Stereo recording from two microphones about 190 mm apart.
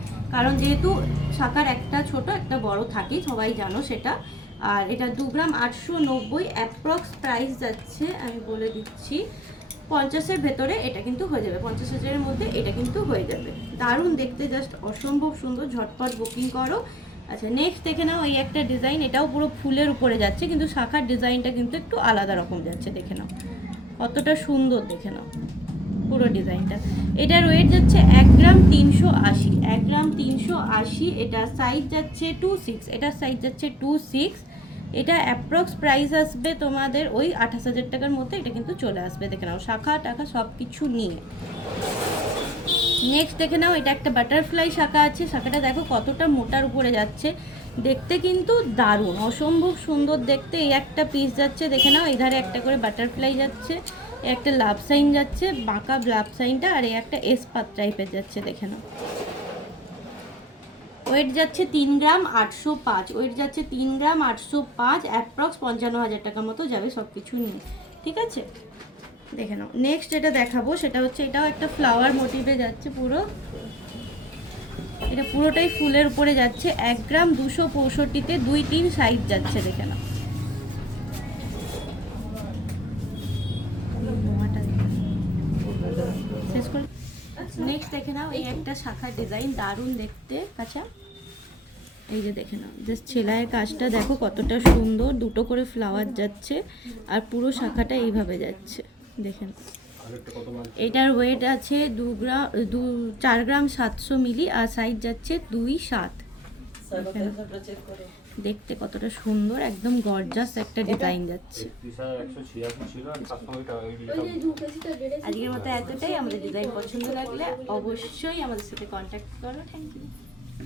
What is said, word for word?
কারণ যেহেতু শাঁখার একটা ছোট একটা বড় থাকে, সবাই জানো সেটা। আর এটা দু গ্রাম আটশো নব্বই, অ্যাপ্রক্স প্রাইস যাচ্ছে আমি বলে দিচ্ছি পঞ্চাশের ভেতরে এটা কিন্তু হয়ে যাবে, পঞ্চাশ হাজারের মধ্যে এটা কিন্তু হয়ে যাবে। দারুণ দেখতে, জাস্ট অসম্ভব সুন্দর, ঝটপট বুকিং করো। আচ্ছা নেক্সট দেখে নাও এই একটা ডিজাইন, এটাও পুরো ফুলের উপরে যাচ্ছে কিন্তু শাঁখার ডিজাইনটা কিন্তু একটু আলাদা রকম যাচ্ছে, দেখে নাও কতটা সুন্দর, দেখে নাও পুরো ডিজাইনটা। এটার ওয়েট যাচ্ছে এক গ্রাম তিনশো আশি, এক গ্রাম তিনশো আশি। এটা সাইজ যাচ্ছে টু সিক্স, এটার সাইজ যাচ্ছে টু সিক্স। এটা অ্যাপ্রক্স প্রাইস আসবে তোমাদের ওই আঠাশ হাজার টাকার মধ্যে এটা কিন্তু চলে আসবে, দেখে নাও শাঁখা টাকা সব কিছু নিয়ে। নেক্সট দেখে নাও এটা একটা বাটারফ্লাই শাঁখা আছে, শাঁখাটা দেখো কতটা মোটার উপরে যাচ্ছে, দেখতে কিন্তু দারুণ অসম্ভব সুন্দর দেখতে। এই একটা পিস যাচ্ছে, দেখে নাও এধারে একটা করে বাটারফ্লাই যাচ্ছে, একটা লাভ সাইন যাচ্ছে, বাঁকা লাভ সাইনটা, আর এই একটা এস পাত টাইপের যাচ্ছে, দেখে নাও। ওয়েট যাচ্ছে তিন গ্রাম আটশো পাঁচ, ওয়েট যাচ্ছে তিন গ্রাম আটশো পাঁচ, অ্যাপ্রক্স পঞ্চান্ন হাজার টাকার মতো যাবে সব কিছু নিয়ে, ঠিক আছে দেখে নাও। নেক্সট যেটা দেখাবো সেটা হচ্ছে এটাও একটা ফ্লাওয়ার মোটিভে যাচ্ছে, পুরো এটা পুরোটাই ফুলের উপরে যাচ্ছে। এক গ্রাম দুশো পঁয়ষট্টিতে দুই তিন সাইজ যাচ্ছে, দেখে নাও নেক্সট দেখে নাও এই একটা শাখার ডিজাইন, দারুণ দেখতে কাঁচা। এই যে দেখে নাও জাস্ট সেলাইয়ের কাজটা দেখো কতটা সুন্দর, দুটো করে ফ্লাওয়ার যাচ্ছে আর পুরো শাখাটা এইভাবে যাচ্ছে, দেখেন। এটার ওয়েট আছে দু গ্রাম দু চার গ্রাম সাতশো মিলি আর সাইজ যাচ্ছে দুই সাত। দেখতে কতটা সুন্দর, একদম গর্জাস একটা ডিজাইন যাচ্ছে। আজকের মতো এতটাই। আমাদের ডিজাইন পছন্দ লাগলে অবশ্যই আমাদের সাথে কন্ট্যাক্ট করো। Thank you.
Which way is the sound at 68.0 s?
30° left (ahead or behind).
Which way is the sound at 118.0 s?
15° left (ahead or behind).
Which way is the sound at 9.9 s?
15° left (ahead or behind).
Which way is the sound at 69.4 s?
50° left (ahead or behind).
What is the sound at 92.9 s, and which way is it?
Speech, 70° left (ahead or behind).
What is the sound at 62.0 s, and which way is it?
Speech, 20° left (ahead or behind).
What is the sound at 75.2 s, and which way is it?
A woman's voice, 55° left (ahead or behind).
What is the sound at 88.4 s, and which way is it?
A woman's voice, 15° left (ahead or behind).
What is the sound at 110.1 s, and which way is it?
Speech, 65° left (ahead or behind).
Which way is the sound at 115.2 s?
10° left (ahead or behind).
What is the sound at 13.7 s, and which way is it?
A woman's voice, 15° left (ahead or behind).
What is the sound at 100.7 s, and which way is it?
Speech, 65° left (ahead or behind).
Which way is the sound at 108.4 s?
65° left (ahead or behind).